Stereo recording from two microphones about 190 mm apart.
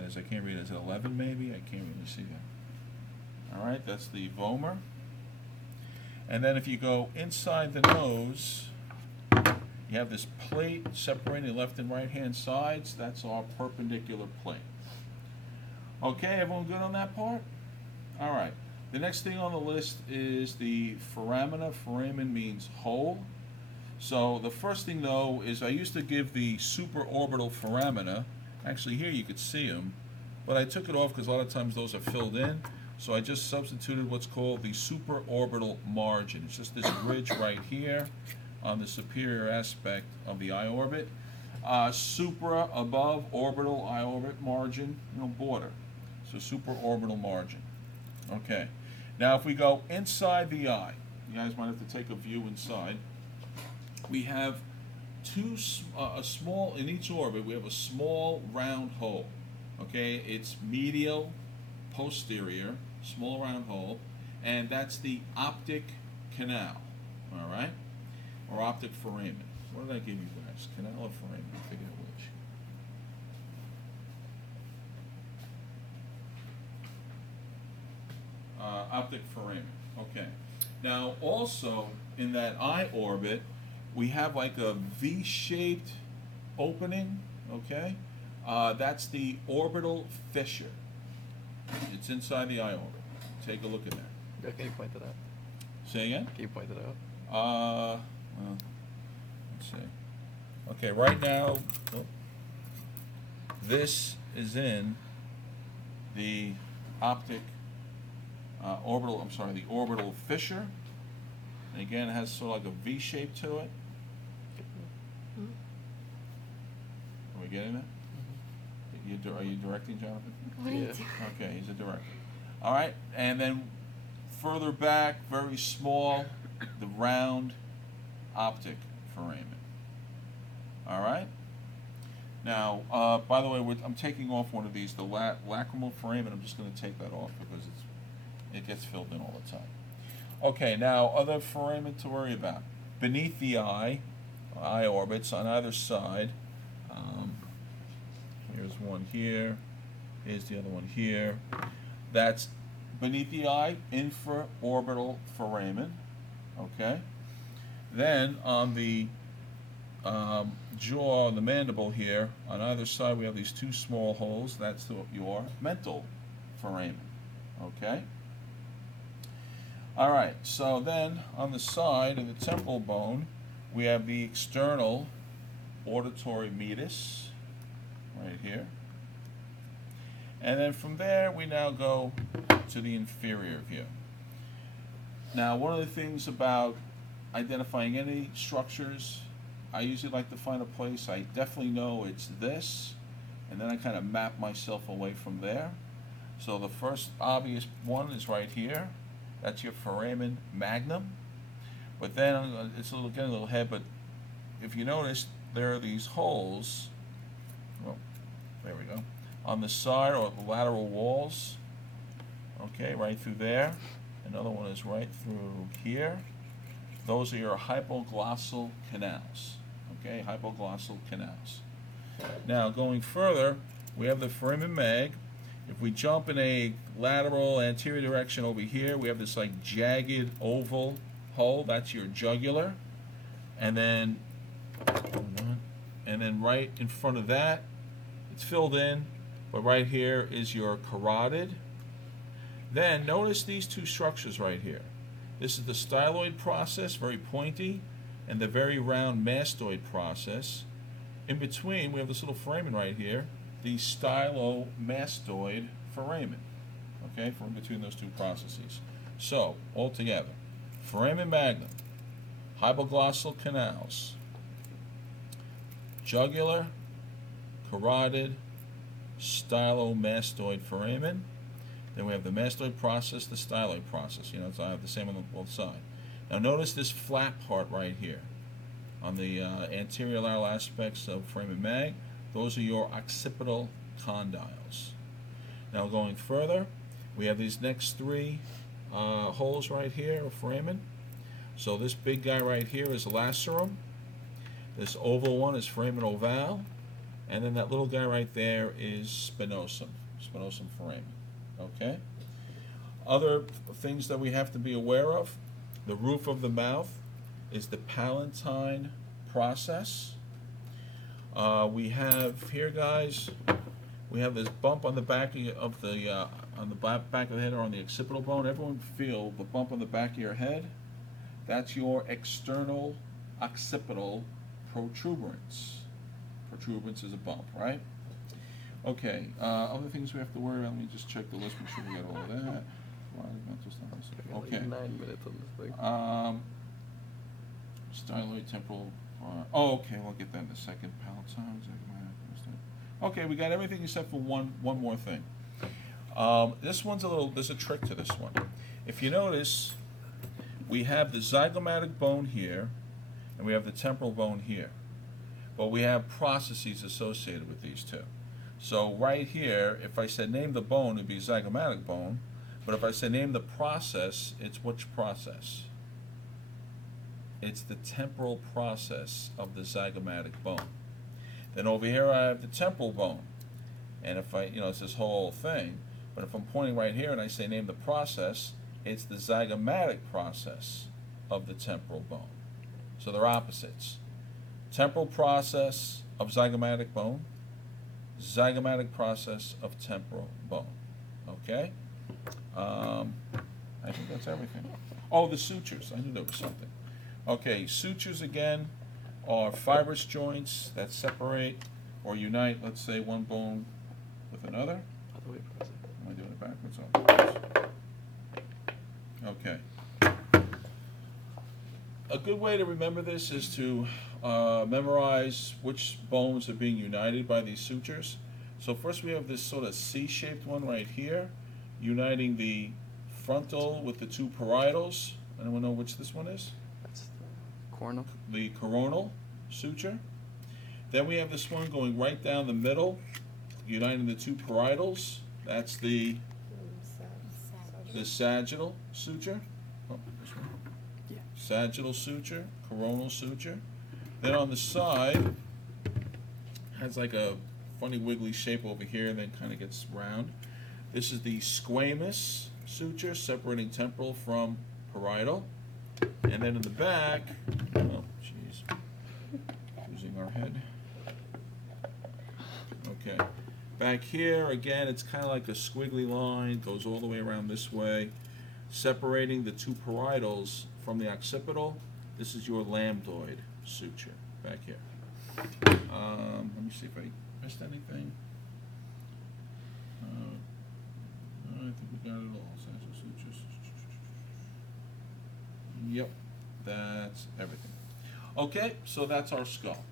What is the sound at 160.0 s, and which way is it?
Speech, 30° right (ahead or behind).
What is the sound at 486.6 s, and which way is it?
Speech, 35° right (ahead or behind).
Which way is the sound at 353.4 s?
40° right (ahead or behind).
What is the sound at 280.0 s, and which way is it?
Speech, 35° right (ahead or behind).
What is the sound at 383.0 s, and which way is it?
Speech, 40° right (ahead or behind).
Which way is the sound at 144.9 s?
40° right (ahead or behind).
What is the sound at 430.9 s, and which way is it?
Speech, 35° right (ahead or behind).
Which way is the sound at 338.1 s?
25° right (ahead or behind).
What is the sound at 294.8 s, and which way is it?
Speech, 35° right (ahead or behind).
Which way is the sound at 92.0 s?
40° right (ahead or behind).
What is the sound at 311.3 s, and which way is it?
Speech, 35° right (ahead or behind).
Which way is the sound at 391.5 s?
40° right (ahead or behind).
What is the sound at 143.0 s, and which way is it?
Speech, 40° right (ahead or behind).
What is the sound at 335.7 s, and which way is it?
Speech, 25° right (ahead or behind).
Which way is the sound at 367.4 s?
40° right (ahead or behind).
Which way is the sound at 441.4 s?
35° right (ahead or behind).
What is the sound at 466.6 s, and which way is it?
Speech, 40° right (ahead or behind).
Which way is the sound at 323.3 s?
30° right (ahead or behind).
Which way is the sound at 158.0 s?
25° right (ahead or behind).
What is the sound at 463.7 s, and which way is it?
Speech, 40° right (ahead or behind).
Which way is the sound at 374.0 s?
40° right (ahead or behind).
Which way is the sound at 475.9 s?
35° right (ahead or behind).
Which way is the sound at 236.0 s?
35° right (ahead or behind).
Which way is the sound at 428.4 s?
35° right (ahead or behind).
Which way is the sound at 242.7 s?
35° right (ahead or behind).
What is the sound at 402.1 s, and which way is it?
A man's voice, 30° right (ahead or behind).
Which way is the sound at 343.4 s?
30° right (ahead or behind).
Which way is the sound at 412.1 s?
35° right (ahead or behind).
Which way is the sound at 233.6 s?
30° right (ahead or behind).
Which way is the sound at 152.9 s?
30° right (ahead or behind).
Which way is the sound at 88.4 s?
35° right (ahead or behind).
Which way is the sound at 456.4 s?
35° right (ahead or behind).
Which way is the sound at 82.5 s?
40° right (ahead or behind).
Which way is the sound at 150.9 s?
30° right (ahead or behind).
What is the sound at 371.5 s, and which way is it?
Speech, 40° right (ahead or behind).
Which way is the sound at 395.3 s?
30° right (ahead or behind).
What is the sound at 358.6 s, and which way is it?
Speech, 35° right (ahead or behind).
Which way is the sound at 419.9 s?
35° right (ahead or behind).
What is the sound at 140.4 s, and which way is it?
Speech, 45° right (ahead or behind).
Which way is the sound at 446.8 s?
35° right (ahead or behind).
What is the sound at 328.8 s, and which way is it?
Speech, 30° right (ahead or behind).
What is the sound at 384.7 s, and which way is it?
Speech, 35° right (ahead or behind).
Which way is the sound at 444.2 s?
35° right (ahead or behind).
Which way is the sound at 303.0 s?
35° right (ahead or behind).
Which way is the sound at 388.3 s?
40° right (ahead or behind).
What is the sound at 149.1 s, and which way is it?
Speech, 30° right (ahead or behind).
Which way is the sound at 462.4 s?
25° left (ahead or behind).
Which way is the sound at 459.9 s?
30° right (ahead or behind).